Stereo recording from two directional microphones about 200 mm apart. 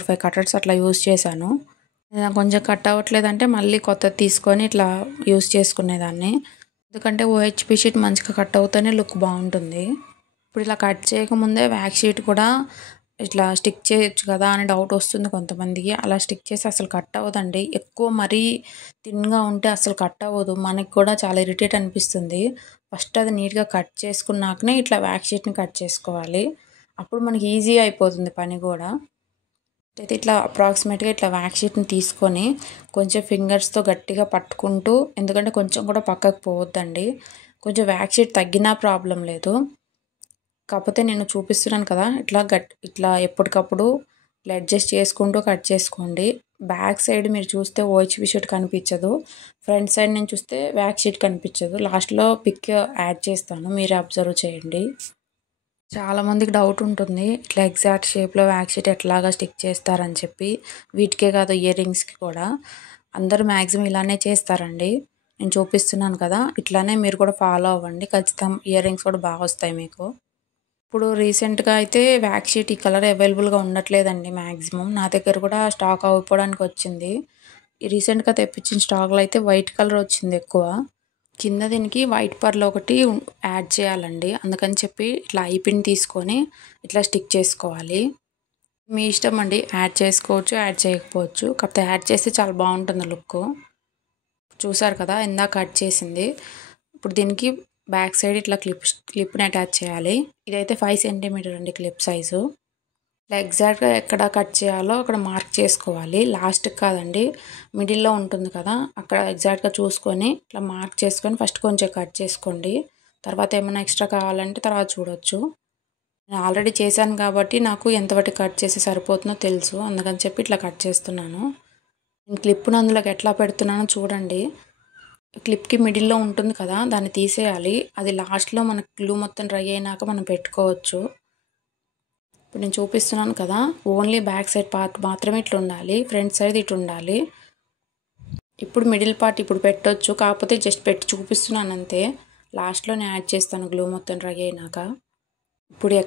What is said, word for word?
Five cutters అట్లా use చేశాను. కొంచెం కట్ అవ్వట్లేదంటే మళ్ళీ కొత్తది తీసుకొని ఇట్లా యూజ్ చేసుకునేదాన్ని. ఎందుకంటే ఓహెచ్పి షీట్ మంచిగా కట్ అవుతూనే లుక్ బాగుంటుంది. ఇప్పుడు ఇలా కట్ చేయకముందే వ్యాక్స్ షీట్ కూడా ఇట్లా స్టిక్ చేయొచ్చు కదా అని డౌట్ వస్తుంది కొంతమందికి. అలా స్టిక్ చేసి అసలు కట్ అవ్వదండి. ఎక్కువ మరీ థిన్గా ఉంటే అసలు కట్ అవ్వదు. మనకి కూడా చాలా ఇరిటేట్ అనిపిస్తుంది. ఫస్ట్ అది నీట్గా కట్ చేసుకున్నాకనే ఇట్లా వ్యాక్స్ షీట్ని కట్ చేసుకోవాలి. అప్పుడు మనకి ఈజీ అయిపోతుంది పని కూడా. అయితే ఇట్లా అప్రాక్సిమేట్గా ఇట్లా వ్యాక్స్ షీట్ని తీసుకొని కొంచెం ఫింగర్స్తో గట్టిగా పట్టుకుంటూ, ఎందుకంటే కొంచెం కూడా పక్కకు పోవద్దండి. కొంచెం వ్యాక్స్ షీట్ తగ్గినా ప్రాబ్లం లేదు. కాకపోతే నేను చూపిస్తున్నాను కదా, ఇట్లా గట్ ఇట్లా ఎప్పటికప్పుడు ఇట్లా అడ్జస్ట్ చేసుకుంటూ కట్ చేసుకోండి. బ్యాక్ సైడ్ మీరు చూస్తే ఓహెచ్పి షీట్ కనిపించదు, ఫ్రంట్ సైడ్ నేను చూస్తే వ్యాక్స్ షీట్ కనిపించదు. లాస్ట్లో పిక్ యాడ్ చేస్తాను, మీరే అబ్జర్వ్ చేయండి. చాలామందికి డౌట్ ఉంటుంది ఇట్లా ఎగ్జాక్ట్ షేప్లో వ్యాక్స్ షీట్ ఎట్లాగా స్టిక్ చేస్తారని చెప్పి. వీటికే కాదు, ఇయర్ రింగ్స్కి కూడా అందరూ మ్యాక్సిమం ఇలానే చేస్తారండి. నేను చూపిస్తున్నాను కదా, ఇట్లానే మీరు కూడా ఫాలో అవ్వండి. ఖచ్చితంగా ఇయర్ రింగ్స్ కూడా బాగా వస్తాయి మీకు. ఇప్పుడు రీసెంట్గా అయితే వ్యాక్స్ షీట్ ఈ కలర్ అవైలబుల్గా ఉండట్లేదండి. మ్యాక్సిమం నా దగ్గర కూడా స్టాక్ అయిపోవడానికి వచ్చింది. రీసెంట్గా తెప్పించిన స్టాక్లో అయితే వైట్ కలర్ వచ్చింది ఎక్కువ. కింద దీనికి వైట్ పర్ల్ ఒకటి యాడ్ చేయాలండి. అందుకని చెప్పి ఇట్లా ఐపిన్ తీసుకొని ఇట్లా స్టిక్ చేసుకోవాలి. మీ ఇష్టం అండి, యాడ్ చేసుకోవచ్చు, యాడ్ చేయకపోవచ్చు. కాకపోతే యాడ్ చేస్తే చాలా బాగుంటుంది లుక్. చూసారు కదా ఇందాక కట్ చేసింది. ఇప్పుడు దీనికి బ్యాక్ సైడ్ ఇట్లా క్లిప్ క్లిప్ని అటాచ్ చేయాలి. ఇదైతే ఫైవ్ సెంటీమీటర్ అండి క్లిప్ సైజు. ఇట్లా ఎగ్జాక్ట్గా ఎక్కడ కట్ చేయాలో అక్కడ మార్క్ చేసుకోవాలి. లాస్ట్కి కాదండి, మిడిల్లో ఉంటుంది కదా, అక్కడ ఎగ్జాక్ట్గా చూసుకొని ఇట్లా మార్క్ చేసుకొని ఫస్ట్ కొంచెం కట్ చేసుకోండి. తర్వాత ఏమైనా ఎక్స్ట్రా కావాలంటే తర్వాత చూడొచ్చు. నేను ఆల్రెడీ చేశాను కాబట్టి నాకు ఎంతవరకు కట్ చేసి సరిపోతుందో తెలుసు. అందుకని చెప్పి ఇట్లా కట్ చేస్తున్నాను. నేను క్లిప్ను అందులోకి ఎట్లా పెడుతున్నానో చూడండి. క్లిప్కి మిడిల్లో ఉంటుంది కదా, దాన్ని తీసేయాలి. అది లాస్ట్లో మనకు గ్లూ మొత్తం డ్రై అయినాక మనం పెట్టుకోవచ్చు. ఇప్పుడు నేను చూపిస్తున్నాను కదా, ఓన్లీ బ్యాక్ సైడ్ పార్ట్ మాత్రమే ఇట్లా ఉండాలి, ఫ్రంట్ సైడ్ ఇటు ఉండాలి. ఇప్పుడు మిడిల్ పార్ట్ ఇప్పుడు పెట్టవచ్చు, కాకపోతే జస్ట్ పెట్టి చూపిస్తున్నాను అంతే. లాస్ట్లో నేను యాడ్ చేస్తాను గ్లూ మొత్తం డ్రై అయినాక. ఇప్పుడు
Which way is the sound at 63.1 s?
45° left (ahead or behind).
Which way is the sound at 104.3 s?
35° left (ahead or behind).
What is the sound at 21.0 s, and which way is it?
Speech, 35° left (ahead or behind).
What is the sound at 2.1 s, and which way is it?
Speech, 50° left (ahead or behind).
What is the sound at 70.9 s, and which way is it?
A woman's voice, 40° left (ahead or behind).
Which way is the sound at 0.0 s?
40° left (ahead or behind).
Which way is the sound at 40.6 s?
35° left (ahead or behind).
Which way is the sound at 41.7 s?
35° left (ahead or behind).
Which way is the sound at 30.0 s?
40° left (ahead or behind).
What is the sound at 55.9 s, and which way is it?
Speech, 45° left (ahead or behind).